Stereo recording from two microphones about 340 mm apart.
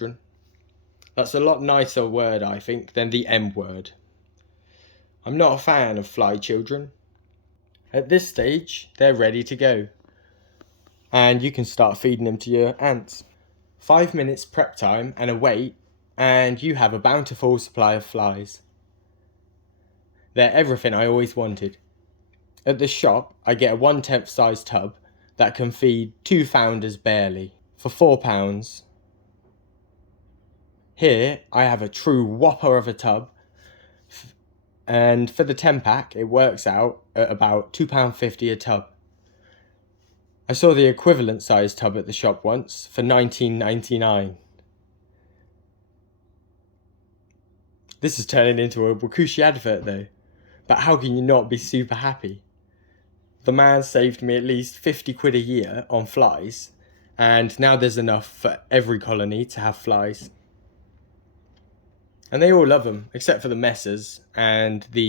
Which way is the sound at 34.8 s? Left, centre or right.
Centre.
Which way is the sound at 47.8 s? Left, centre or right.
Centre.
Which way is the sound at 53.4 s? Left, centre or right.
Centre.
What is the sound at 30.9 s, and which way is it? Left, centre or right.
Speech, centre.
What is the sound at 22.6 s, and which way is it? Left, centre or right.
Speech, centre.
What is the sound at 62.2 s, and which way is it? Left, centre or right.
A man's voice, left.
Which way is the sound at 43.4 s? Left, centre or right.
Centre.